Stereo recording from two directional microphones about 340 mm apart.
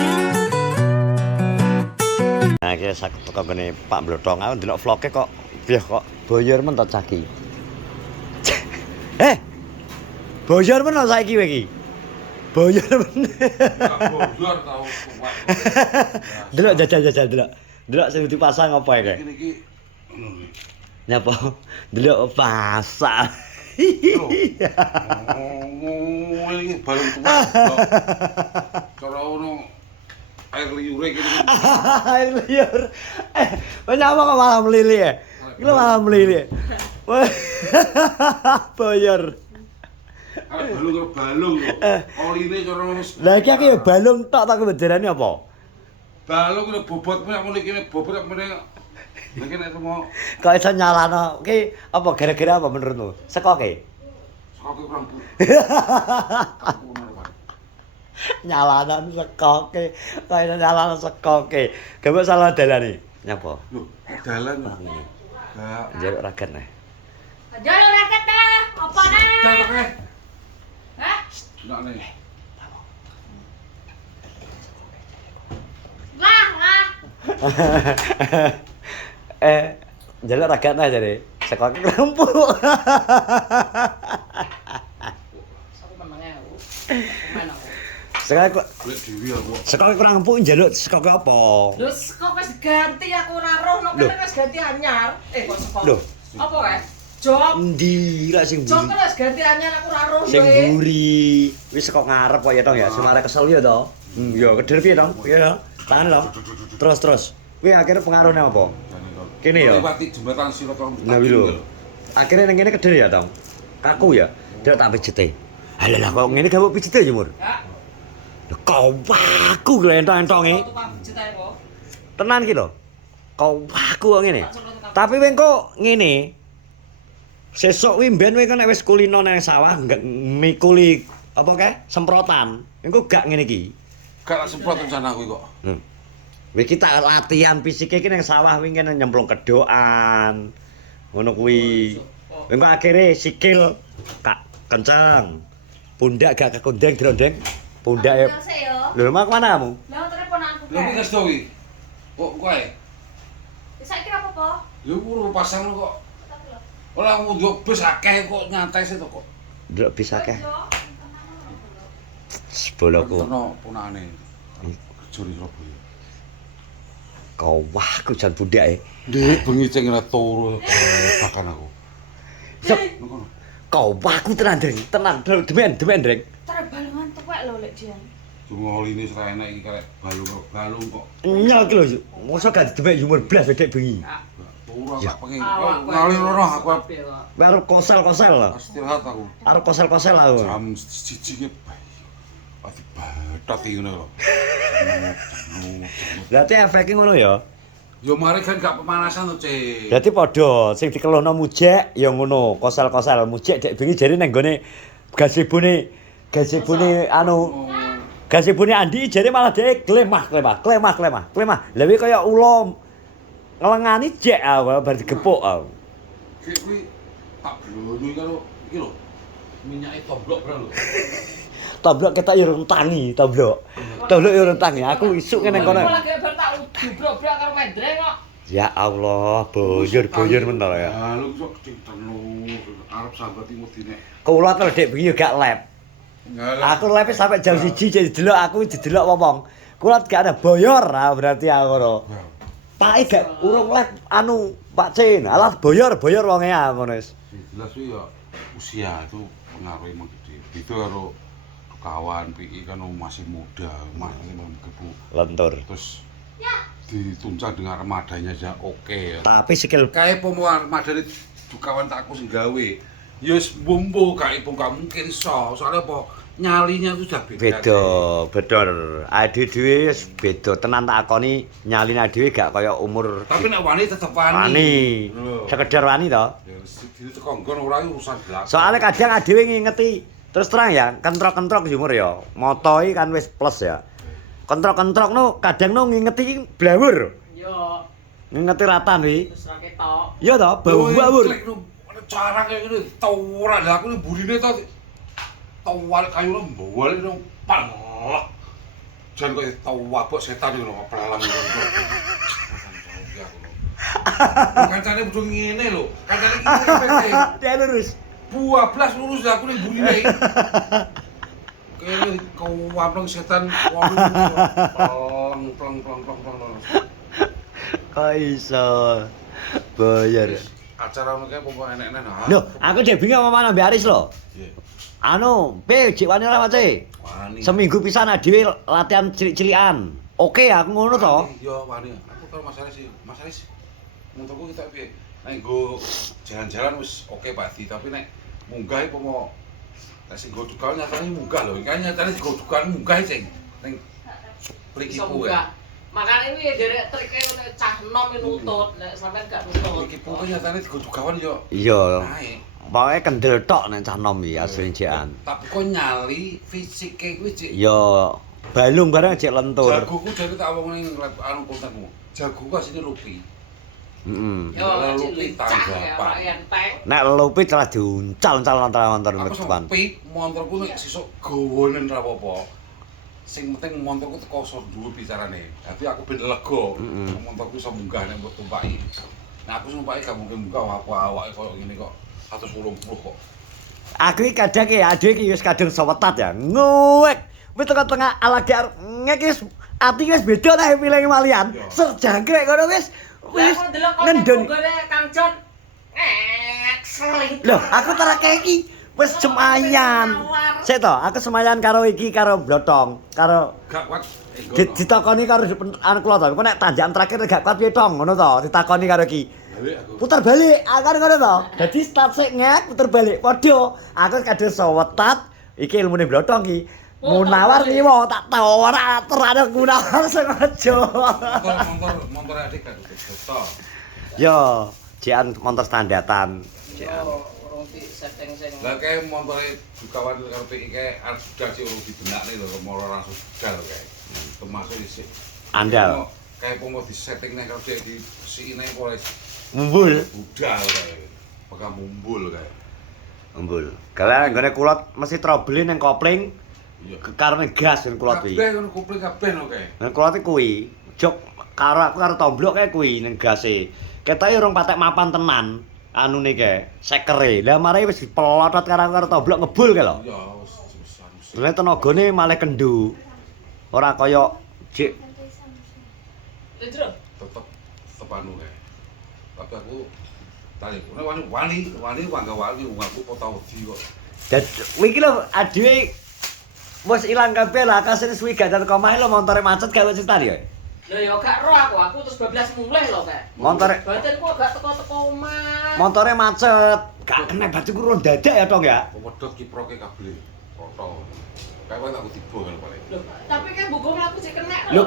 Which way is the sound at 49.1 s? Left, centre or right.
Centre.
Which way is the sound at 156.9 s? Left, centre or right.
Right.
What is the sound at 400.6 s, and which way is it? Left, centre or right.
A woman's voice, centre.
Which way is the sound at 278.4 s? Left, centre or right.
Centre.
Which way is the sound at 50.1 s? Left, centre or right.
Centre.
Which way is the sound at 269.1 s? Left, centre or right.
Centre.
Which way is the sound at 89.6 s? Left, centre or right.
Right.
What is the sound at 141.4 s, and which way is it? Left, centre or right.
A man's voice, right.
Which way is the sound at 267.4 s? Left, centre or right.
Centre.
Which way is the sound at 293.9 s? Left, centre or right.
Right.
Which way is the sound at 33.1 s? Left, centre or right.
Centre.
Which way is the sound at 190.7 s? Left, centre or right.
Centre.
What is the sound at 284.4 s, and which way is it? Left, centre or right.
A man's voice, centre.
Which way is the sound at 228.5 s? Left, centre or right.
Right.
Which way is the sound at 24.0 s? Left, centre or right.
Centre.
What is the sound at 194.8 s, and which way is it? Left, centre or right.
Speech, right.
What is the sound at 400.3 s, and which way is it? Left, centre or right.
A man's voice, centre.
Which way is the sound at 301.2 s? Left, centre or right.
Centre.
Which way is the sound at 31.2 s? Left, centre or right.
Centre.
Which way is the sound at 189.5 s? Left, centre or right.
Right.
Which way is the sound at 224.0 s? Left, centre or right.
Centre.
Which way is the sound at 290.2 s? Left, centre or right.
Centre.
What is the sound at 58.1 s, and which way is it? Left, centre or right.
Speech, centre.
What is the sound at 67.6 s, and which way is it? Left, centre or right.
A woman's voice, left.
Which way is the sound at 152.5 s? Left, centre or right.
Right.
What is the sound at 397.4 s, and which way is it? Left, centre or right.
A woman's voice, centre.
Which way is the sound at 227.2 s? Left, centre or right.
Centre.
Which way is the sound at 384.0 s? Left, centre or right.
Centre.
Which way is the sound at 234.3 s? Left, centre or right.
Centre.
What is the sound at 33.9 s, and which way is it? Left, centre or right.
Speech, centre.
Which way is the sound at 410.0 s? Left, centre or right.
Centre.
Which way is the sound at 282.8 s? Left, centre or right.
Centre.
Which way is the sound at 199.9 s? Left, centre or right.
Centre.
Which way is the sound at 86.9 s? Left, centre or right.
Centre.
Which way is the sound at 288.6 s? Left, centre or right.
Centre.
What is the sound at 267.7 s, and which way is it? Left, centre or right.
Speech, centre.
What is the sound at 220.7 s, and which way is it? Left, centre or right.
Speech, centre.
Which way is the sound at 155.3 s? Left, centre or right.
Centre.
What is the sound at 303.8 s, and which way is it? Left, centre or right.
A man's voice, centre.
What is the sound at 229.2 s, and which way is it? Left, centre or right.
A man's voice, centre.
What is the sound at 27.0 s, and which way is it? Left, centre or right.
Speech, centre.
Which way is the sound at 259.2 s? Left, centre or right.
Right.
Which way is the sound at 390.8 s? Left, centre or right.
Centre.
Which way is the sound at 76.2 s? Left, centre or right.
Left.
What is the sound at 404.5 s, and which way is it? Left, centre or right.
A woman's voice, centre.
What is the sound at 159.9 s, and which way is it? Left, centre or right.
Speech, right.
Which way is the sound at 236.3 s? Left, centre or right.
Centre.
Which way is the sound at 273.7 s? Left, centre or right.
Centre.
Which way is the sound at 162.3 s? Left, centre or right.
Right.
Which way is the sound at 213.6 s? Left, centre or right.
Centre.